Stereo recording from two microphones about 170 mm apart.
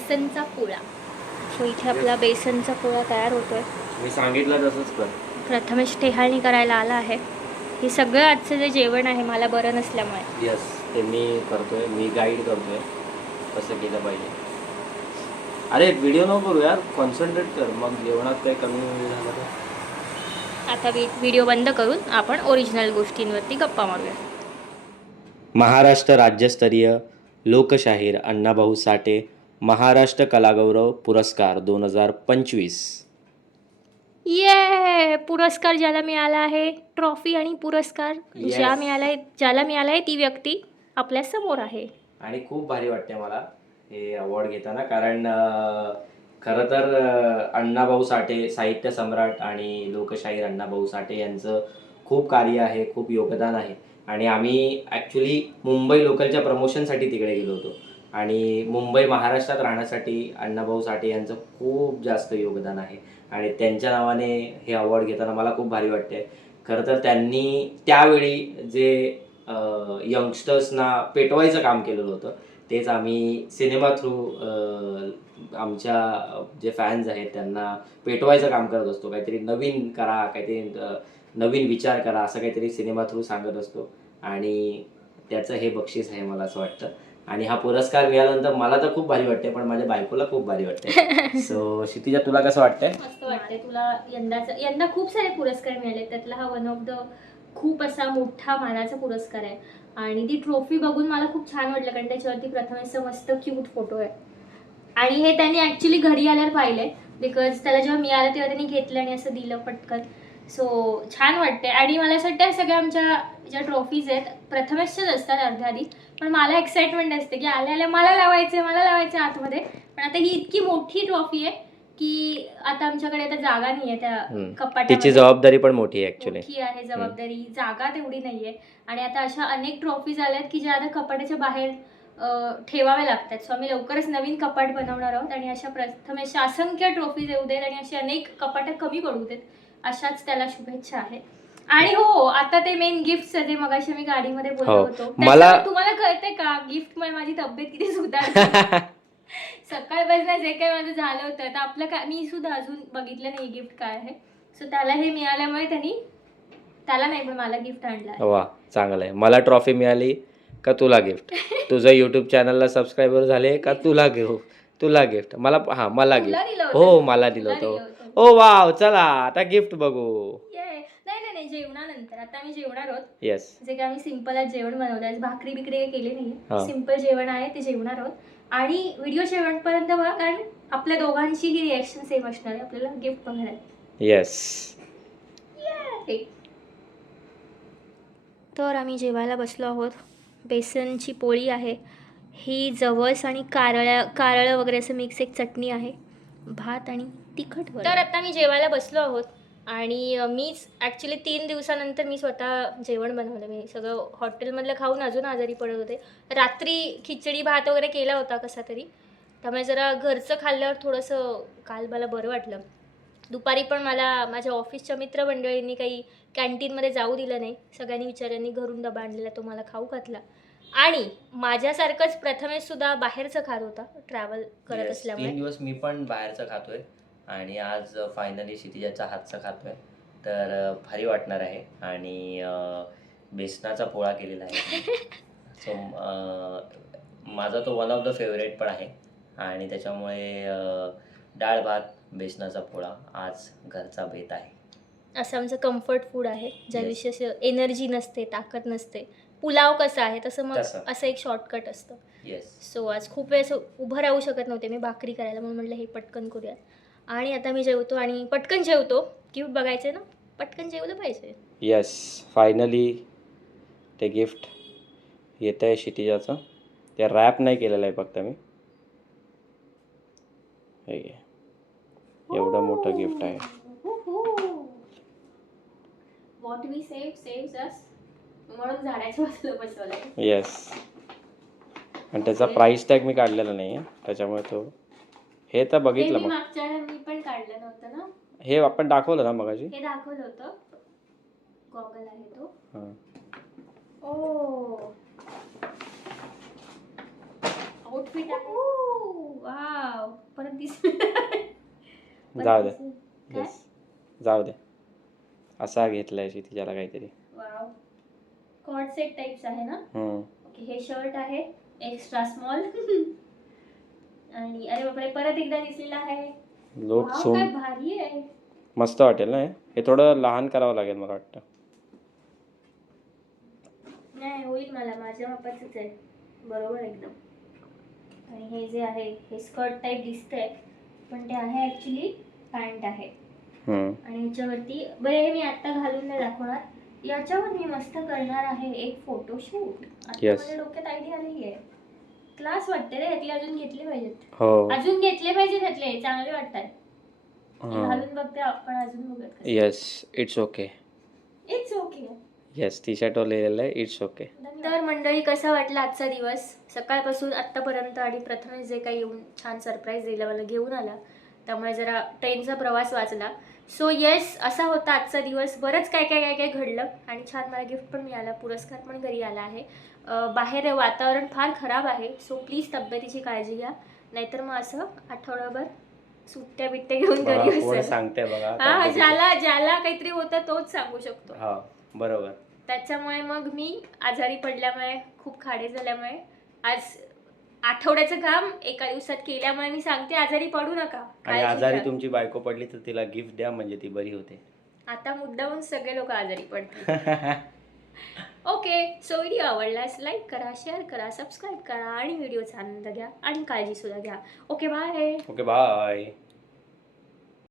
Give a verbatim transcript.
बेसनचा Pola. So इथे आपला बेसनचा पोळा तयार होतोय. मी सांगितलं तसंच कर. प्रथमेश टेहाळणी करायला आला आहे. हे सगळं आजचं जे जेवण आहे मला बरं नसल्यामुळे यस ते मी करतोय. मी गाईड करतोय कसं केलं पाहिजे. अरे व्हिडिओ नको करू यार, कॉन्सन्ट्रेट कर. मग जेवणात काही कमी झालं तर आता व्हिडिओ बंद करून आपण ओरिजिनल गोष्टींवरती गप्पा मारूया. महाराष्ट्र राज्यस्तरीय लोकशाहीर अण्णाभाऊ साठे महाराष्ट्र कलागौरव पुरस्कार दोन हजार पंचवीस. ये पुरस्कार ज्याला मिळाला आहे, ट्रॉफी आणि पुरस्कार ज्या मिळाला आहे ज्याला मिळाला आहे ती व्यक्ती आपल्या समोर आहे. आणि खूप भारी वाटते मला हे अवॉर्ड घेताना, कारण खरं तर अण्णाभाऊ साठे साहित्य सम्राट आणि लोकशाहीर अण्णाभाऊ साठे यांचं खूप कार्य आहे, खूप योगदान आहे. आणि आम्ही ॲक्च्युली मुंबई लोकलच्या प्रमोशनसाठी तिकडे गेलो होतो आणि मुंबई महाराष्ट्रात राहण्यासाठी अण्णाभाऊ साठे यांचं खूप जास्त योगदान आहे आणि त्यांच्या नावाने हे अवॉर्ड घेताना मला खूप भारी वाटते. खरं तर त्यांनी त्यावेळी जे यंगस्टर्सना पेटवायचं काम केलेलं होतं तेच आम्ही सिनेमा थ्रू आमच्या जे फॅन्स आहेत त्यांना पेटवायचं काम करत असतो. काहीतरी नवीन करा, काहीतरी नवीन विचार करा, असं काहीतरी सिनेमा थ्रू सांगत असतो आणि त्याचं हे बक्षीस आहे मला असं वाटतं. आणि हा पुरस्कार मिळाल्यानंतर मला तर खूप भारी वाटते, पण माझ्या बायकोला खूप भारी वाटते. सो क्षितिजा तुला कसं वाटतंय? मस्त वाटतंय. तुला यंदाचा यंदा खूप सारे पुरस्कार मिळाले, त्यातला हा वन ऑफ द खूप असा मोठा मानाचा पुरस्कार आहे. आणि ती ट्रॉफी बघून मला खूप छान वाटलं, कारण त्याच्यावरती प्रथमेशचा मस्त क्यूट फोटो आहे. आणि हे त्यांनी ॲक्च्युली घरी आल्यावर पाहिलंय, बिकॉज त्याला जेव्हा मिळालं तेव्हा त्यांनी घेतलं आणि असं दिलं पटकन. सो छान वाटते. आणि मला असं वाटतं सगळ्या आमच्या ज्या ट्रॉफीज आहेत प्रथमेशच्याच असतात अर्ध्या आधी, पण मला एक्साइटमेंट असते की आल्या आल्या मला लावायचं मला लावायचं आतमध्ये. पण आता ही इतकी मोठी ट्रॉफी आहे की आता आमच्याकडे आता जागा नाही आहे त्या कपाटामध्ये. तिची जबाबदारी पण मोठी आहे ॲक्च्युली. मोठी आहे जबाबदारी, जागा तेवढी नाही आहे. आणि आता अशा अनेक ट्रॉफीज आल्यात की ज्या आता कपाटाच्या बाहेर ठेवावे लागतात. सो आम्ही लवकरच नवीन कपाट बनवणार आहोत आणि अशा प्रथमेशच्या असंख्य ट्रॉफीज येऊ देत आणि असे अनेक कपाटं कमी पडू देत, अशाच त्याला शुभेच्छा आहेत. आणि हो, आता ते मेन गिफ्ट जे मगाशी मी गाडीमध्ये बोललो होतो, मला तुम्हाला कळतंय का गिफ्ट मुळे माझी तब्येत किती सुधारली. सकाळपासून जे काही माझं झालं होतं तर आपलं काय मी सुद्धा अजून बघितलं नाही गिफ्ट काय आहे. सो त्याला हे मिळाल्यामुळे त्यांनी त्याला नाही पण मला गिफ्ट आणलं. वा चांगलं आहे. मला ट्रॉफी मिळाली का तुला गिफ्ट? तुझं युट्यूब चॅनलला सबस्क्रायबर झाले का तुला घेऊ तुला गिफ्ट? मला हा मला गिफ्ट हो मला दिलं होतं. ओ वाव, चला आता गिफ्ट बघू. नाही नाही जेवणानंतर आता आम्ही जेवणार आहोत. येस, जे काय आम्ही सिंपल आज जेवण बनवलं आहे, भाकरी बिकरी केली नाही, सिंपल जेवण आहे ते जेवणार आहोत. आणि व्हिडिओ शेवटपर्यंत बघा, कारण आपल्या दोघांची ही रिॲक्शन सेम असणार आहे. आपल्याला गिफ्ट बघायला आहे. येस. तर आम्ही जेवायला बसलो आहोत. बेसनची पोळी आहे, ही जवस आणि कारळ्या कारळं वगैरे असं मिक्स एक चटणी आहे, भात आणि तिखट. तर आता मी जेवायला बसलो आहोत आणि मीच ॲक्च्युली तीन दिवसानंतर मी स्वतः जेवण बनवलं. मी सगळं हॉटेलमधलं खाऊन अजून आजारी पडत होते. रात्री खिचडी भात वगैरे केला होता कसा तरी, त्यामुळे जरा घरचं खाल्ल्यावर थोडंसं काल मला बरं वाटलं. दुपारी पण मला माझ्या ऑफिसच्या मित्रमंडळींनी काही कॅन्टीनमध्ये जाऊ दिलं नाही. सगळ्यांनी विचारांनी घरून डबा आणलेला तो मला खाऊ घातला. आणि माझ्यासारखंच प्रथमेश सुद्धा बाहेरचं खात होता ट्रॅव्हल करत असल्यामुळे. तीन दिवस मी पण बाहेरचं खातोय आणि आज फायनली क्षितिजाच्या हातचं खातोय, तर भारी वाटणार आहे. आणि बेसनाचा पोळा केलेला आहे. सो माझा तो वन ऑफ द फेवरेट पण आहे. आणि त्याच्यामुळे डाळ भात बेसनाचा पोळा आज घरचा बेत आहे. असं आमचं कम्फर्ट फूड आहे, ज्या दिवशी एनर्जी नसते, ताकद नसते. पुलाव कसा आहे तसं मग असं एक शॉर्टकट असतं. सो आज खूप वेळ उभं राहू शकत नव्हते मी भाकरी करायला, म्हणून म्हटलं हे पटकन करूयात. आणि आता मी जेवतो आणि पटकन जेवतो. गिफ्ट बघायचे ना, पटकन जेवलं पाहिजे. येस, फायनली ते गिफ्ट येत आहे क्षितिजाचं. ते रॅप नाही केलेलं आहे फक्त मी. हे एवढं मोठं गिफ्ट आहे. What we save saves us. म्हणून झाडाच्या बाजूला बसवलंय. येस. आणि त्याचा प्राइस टॅग मी काढलेला नाही आहे, त्याच्यामुळे तो हे तर बघितलं मग. मागच्या मी पण काढलं नव्हतं ना. हे आपण दाखवलं ना मगाशी. हे दाखवलं होतं. गॉगल आहे तो. हां. ओ. आउटफिट आहे. वाव. परत दिसलं. जाऊ दे. येस. जाऊ दे. असा घेतलाय क्षितिजाला काहीतरी. वाव. कॉर्ड सेट टाइप्स आहे ना. ओके. हे शर्ट आहे एक्स्ट्रा स्मॉल. आणि अरे बापरे, परत एकदा दिसलेला आहे. लोट सो भारी आहे. मस्त वाटेल ना. हे थोडं लहान करावं लागेल मला वाटतं. नाही होईल, मला माझ्या मापाचंच आहे बरोबर एकदम. आणि हे जे आहे हे स्कर्ट टाइप दिसतंय, पण ते आहे ऍक्च्युली पॅन्ट आहे. आणि ह्याच्यावरती बरे हे मी आता घालून नाही दाखवणार. याच्यावर मी मस्त करणार आहे एक फोटोशूट. आता माझ्या डोक्यात आयडिया आली आहे. क्लास वाटते रे. यातले अजून घेतले पाहिजेत. अजून घेतले पाहिजेत यातले, चांगले वाटतात. घालून बघते आपण अजून बघत. Yes, it's okay. It's okay. Yes, T shirt वर लिहिलेलं आहे इट्स ओके. तर मंडळी, कसा वाटला आजचा दिवस सकाळपासून आत्तापर्यंत. आणि प्रथमेश जे काही येऊन छान सरप्राईज दिलं मला, घेऊन आला, त्यामुळे जरा ट्रेनचा प्रवास वाचला. सो येस, असा होता आजचा दिवस. बरंच काय काय काय काय घडलं आणि छान मला गिफ्ट पण मिळाला, पुरस्कार पण घरी आला आहे. बाहेर वातावरण फार खराब आहे, सो प्लीज तब्येतीची काळजी घ्या, नाहीतर मग असं आठवडाभर सुट्ट्या बिट्ट्या घेऊन घरी बसेल. सांगते बघा. हा, ज्याला ज्याला काहीतरी होतं तोच सांगू शकतो. हा बरोबर. त्याच्यामुळे मग मी आजारी पडल्यामुळे, खूप खाडे झाल्यामुळे, आज आठवड्याचं काम एका दिवसात केल्यामुळे मी सांगते आजारी पडू नका. आणि आजारी तुमची बायको पडली तर तिला गिफ्ट द्या, म्हणजे ती बरी होते. आता मुद्दामून सगळे लोक आजारी पडतात. ओके, सो व्हिडिओ आवडल्यास लाईक करा, शेअर करा, सबस्क्राईब करा आणि व्हिडिओचा आनंद घ्या आणि काळजी सुद्धा घ्या. Okay bye. Okay bye.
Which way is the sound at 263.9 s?
Centre (ahead or behind).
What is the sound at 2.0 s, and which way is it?
A woman's voice, 5° left (ahead or behind).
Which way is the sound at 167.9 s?
5° left (ahead or behind).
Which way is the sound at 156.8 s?
Centre (ahead or behind).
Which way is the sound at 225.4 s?
25° left (ahead or behind).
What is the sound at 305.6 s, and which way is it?
Speech, centre (ahead or behind).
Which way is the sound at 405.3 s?
5° right (ahead or behind).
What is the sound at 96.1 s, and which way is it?
A woman's voice, 10° left (ahead or behind).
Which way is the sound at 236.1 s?
20° left (ahead or behind).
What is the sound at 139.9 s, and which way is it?
A woman's voice, centre (ahead or behind).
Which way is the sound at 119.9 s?
Centre (ahead or behind).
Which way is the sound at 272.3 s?
5° left (ahead or behind).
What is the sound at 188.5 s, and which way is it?
A woman's voice, centre (ahead or behind).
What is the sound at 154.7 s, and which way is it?
Speech, centre (ahead or behind).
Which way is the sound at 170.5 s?
15° right (ahead or behind).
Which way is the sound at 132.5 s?
Centre (ahead or behind).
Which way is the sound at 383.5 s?
15° left (ahead or behind).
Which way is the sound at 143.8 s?
Centre (ahead or behind).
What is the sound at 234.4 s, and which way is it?
A woman's voice, centre (ahead or behind).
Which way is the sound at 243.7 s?
20° left (ahead or behind).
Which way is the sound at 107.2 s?
5° right (ahead or behind).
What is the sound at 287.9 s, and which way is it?
Speech, centre (ahead or behind).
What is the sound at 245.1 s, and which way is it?
A woman's voice, centre (ahead or behind).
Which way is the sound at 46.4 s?
5° left (ahead or behind).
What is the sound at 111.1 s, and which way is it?
A woman's voice, centre (ahead or behind).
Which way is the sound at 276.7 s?
5° left (ahead or behind).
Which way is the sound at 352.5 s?
Centre (ahead or behind).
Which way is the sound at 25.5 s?
50° right (ahead or behind).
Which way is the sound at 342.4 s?
Centre (ahead or behind).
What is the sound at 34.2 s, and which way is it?
Speech, centre (ahead or behind).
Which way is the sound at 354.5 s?
15° left (ahead or behind).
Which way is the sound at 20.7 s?
5° right (ahead or behind).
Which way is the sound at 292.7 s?
Centre (ahead or behind).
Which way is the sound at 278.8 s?
5° left (ahead or behind).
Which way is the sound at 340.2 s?
5° left (ahead or behind).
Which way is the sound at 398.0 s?
15° left (ahead or behind).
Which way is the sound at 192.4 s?
5° left (ahead or behind).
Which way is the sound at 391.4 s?
10° right (ahead or behind).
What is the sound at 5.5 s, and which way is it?
A woman's voice, 5° left (ahead or behind).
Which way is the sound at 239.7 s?
20° left (ahead or behind).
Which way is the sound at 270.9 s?
10° left (ahead or behind).